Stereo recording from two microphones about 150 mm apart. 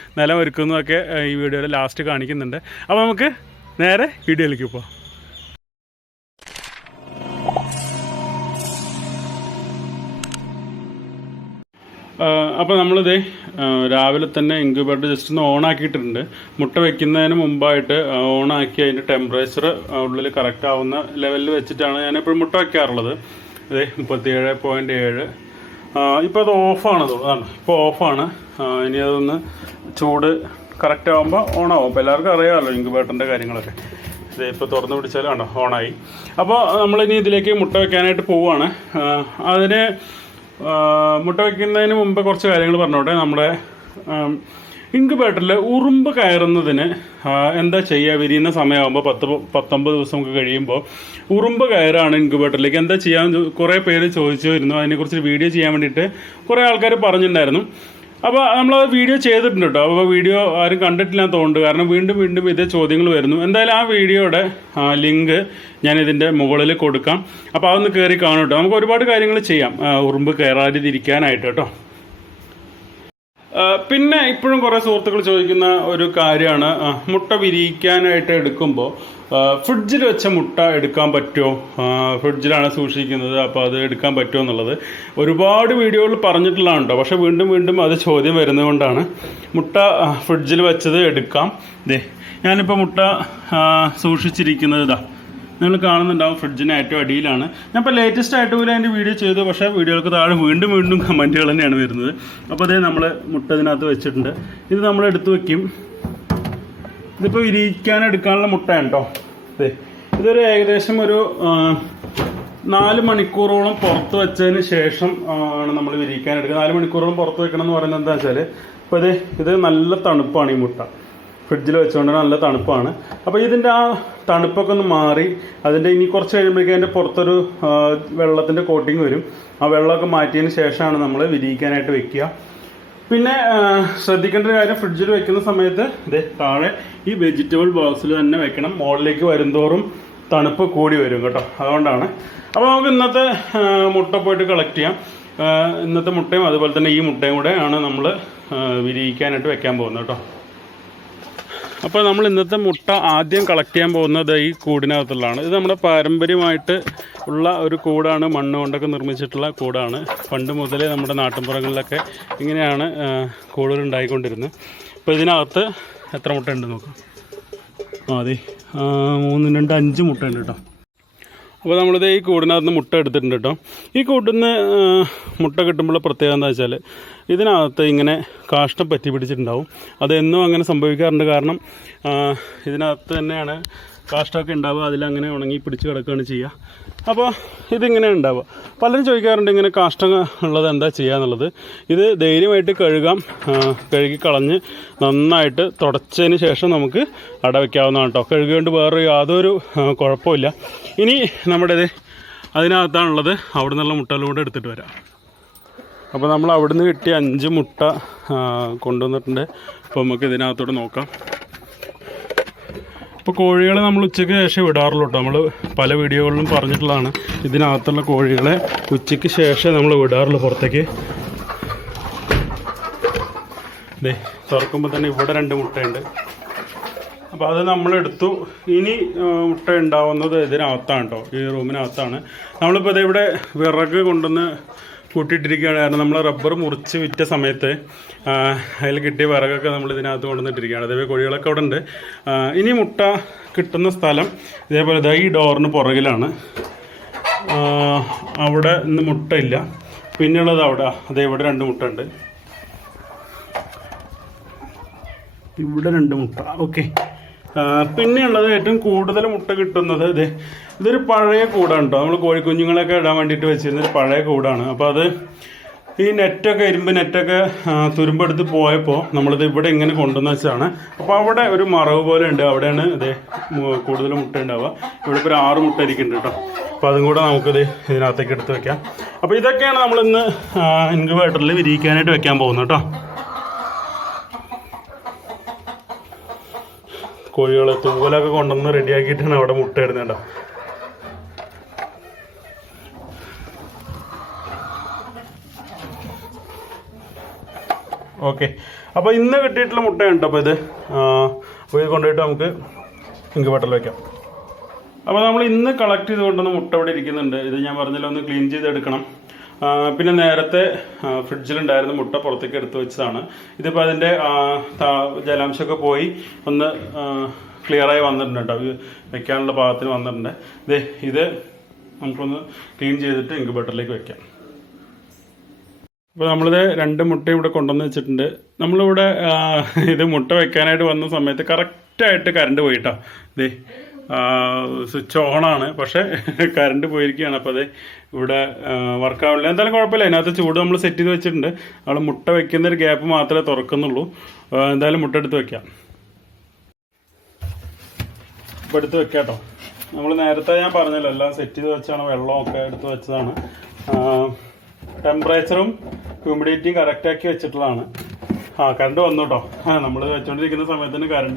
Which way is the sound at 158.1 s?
5° right (ahead or behind).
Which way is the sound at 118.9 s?
20° left (ahead or behind).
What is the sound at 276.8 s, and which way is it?
Speech, 15° right (ahead or behind).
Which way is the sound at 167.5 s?
20° left (ahead or behind).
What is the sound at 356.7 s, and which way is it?
Speech, 50° left (ahead or behind).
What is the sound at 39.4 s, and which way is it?
Speech, 5° right (ahead or behind).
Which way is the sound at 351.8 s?
45° left (ahead or behind).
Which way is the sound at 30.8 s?
5° left (ahead or behind).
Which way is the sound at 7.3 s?
Centre (ahead or behind).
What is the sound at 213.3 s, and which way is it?
Speech, 5° right (ahead or behind).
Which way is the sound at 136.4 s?
15° left (ahead or behind).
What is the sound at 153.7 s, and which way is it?
Speech, 5° right (ahead or behind).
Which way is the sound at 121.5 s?
20° left (ahead or behind).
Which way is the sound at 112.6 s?
25° left (ahead or behind).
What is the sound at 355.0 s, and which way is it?
Speech, 45° left (ahead or behind).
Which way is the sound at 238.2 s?
5° right (ahead or behind).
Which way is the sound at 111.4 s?
40° left (ahead or behind).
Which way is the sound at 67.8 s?
Centre (ahead or behind).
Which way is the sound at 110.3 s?
20° left (ahead or behind).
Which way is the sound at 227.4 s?
Centre (ahead or behind).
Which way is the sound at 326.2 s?
Centre (ahead or behind).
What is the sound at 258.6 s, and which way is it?
A man's voice, 20° right (ahead or behind).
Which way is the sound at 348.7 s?
45° left (ahead or behind).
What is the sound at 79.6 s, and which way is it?
A man's voice, 20° right (ahead or behind).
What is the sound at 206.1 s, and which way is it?
Speech, centre (ahead or behind).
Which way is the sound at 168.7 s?
10° left (ahead or behind).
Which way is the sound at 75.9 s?
5° right (ahead or behind).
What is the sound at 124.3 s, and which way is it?
A man's voice, 20° left (ahead or behind).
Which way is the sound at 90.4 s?
Centre (ahead or behind).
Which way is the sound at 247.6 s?
5° left (ahead or behind).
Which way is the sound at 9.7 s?
Centre (ahead or behind).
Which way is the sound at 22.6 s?
10° right (ahead or behind).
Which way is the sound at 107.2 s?
20° left (ahead or behind).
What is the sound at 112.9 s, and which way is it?
A man's voice, 25° left (ahead or behind).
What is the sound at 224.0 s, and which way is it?
Speech, 5° right (ahead or behind).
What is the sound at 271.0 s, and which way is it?
A man's voice, centre (ahead or behind).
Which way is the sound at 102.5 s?
15° left (ahead or behind).